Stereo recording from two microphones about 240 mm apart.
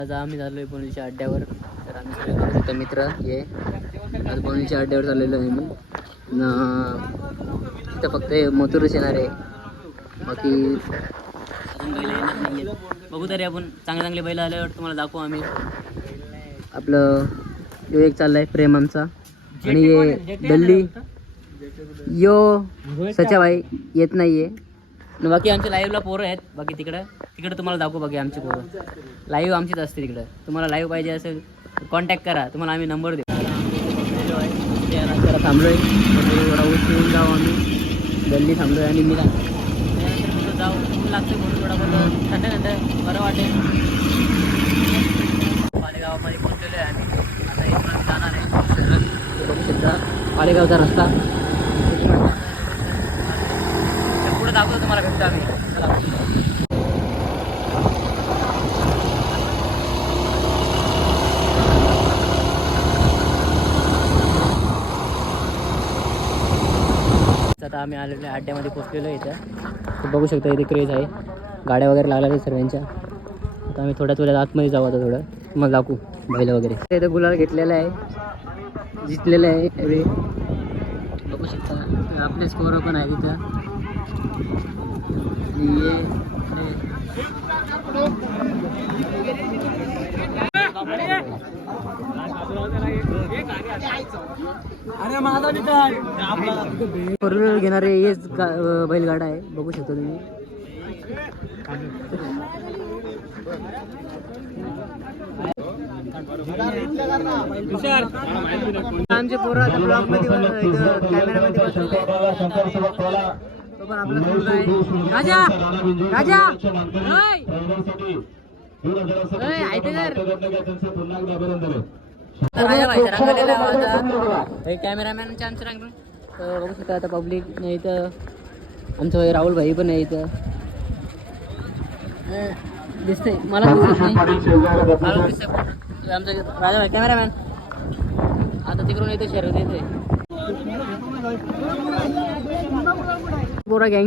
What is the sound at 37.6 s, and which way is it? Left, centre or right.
Vehicle, left.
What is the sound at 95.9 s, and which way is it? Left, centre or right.
Speech, centre.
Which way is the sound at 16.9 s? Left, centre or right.
Centre.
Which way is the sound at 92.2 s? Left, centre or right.
Centre.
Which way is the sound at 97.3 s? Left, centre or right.
Centre.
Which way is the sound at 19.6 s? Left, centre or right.
Centre.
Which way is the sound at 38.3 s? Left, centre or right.
Centre.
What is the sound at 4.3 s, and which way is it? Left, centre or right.
Speech, centre.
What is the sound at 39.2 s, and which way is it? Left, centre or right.
Boat, right.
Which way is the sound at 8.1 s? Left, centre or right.
Centre.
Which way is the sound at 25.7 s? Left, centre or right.
Centre.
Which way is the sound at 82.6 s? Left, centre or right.
Centre.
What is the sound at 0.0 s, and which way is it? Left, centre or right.
Speech, centre.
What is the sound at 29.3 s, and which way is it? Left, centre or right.
Speech, centre.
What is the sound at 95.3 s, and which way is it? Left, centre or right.
Speech, centre.